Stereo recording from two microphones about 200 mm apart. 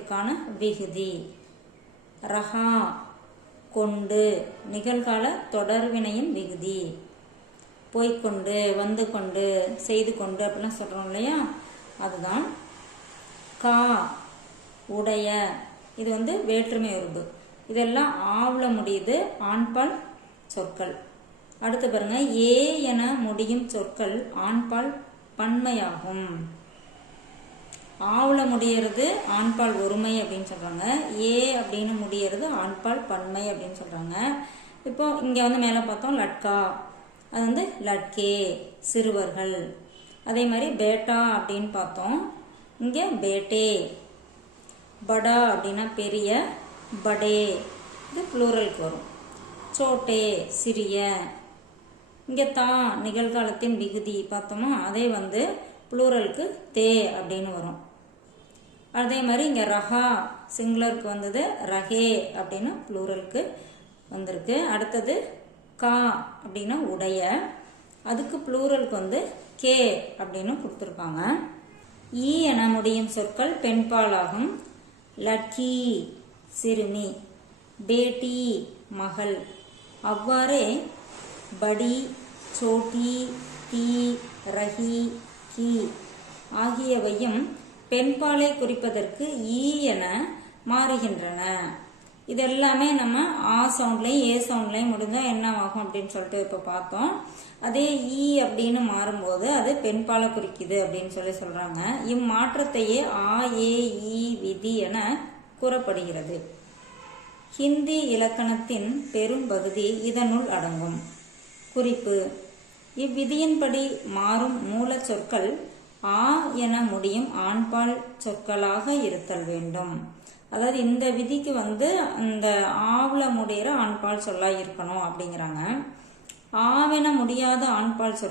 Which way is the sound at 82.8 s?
Centre (ahead or behind).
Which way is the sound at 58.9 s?
30° left (ahead or behind).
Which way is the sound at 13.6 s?
35° left (ahead or behind).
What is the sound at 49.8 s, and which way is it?
A woman's voice, 30° left (ahead or behind).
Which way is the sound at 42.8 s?
30° left (ahead or behind).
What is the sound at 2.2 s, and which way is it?
A woman's voice, 30° left (ahead or behind).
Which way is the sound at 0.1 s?
30° left (ahead or behind).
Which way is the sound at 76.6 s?
30° left (ahead or behind).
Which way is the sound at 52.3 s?
30° left (ahead or behind).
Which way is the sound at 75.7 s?
Centre (ahead or behind).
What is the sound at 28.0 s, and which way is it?
A woman's voice, 30° left (ahead or behind).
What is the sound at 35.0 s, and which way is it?
A woman's voice, 30° left (ahead or behind).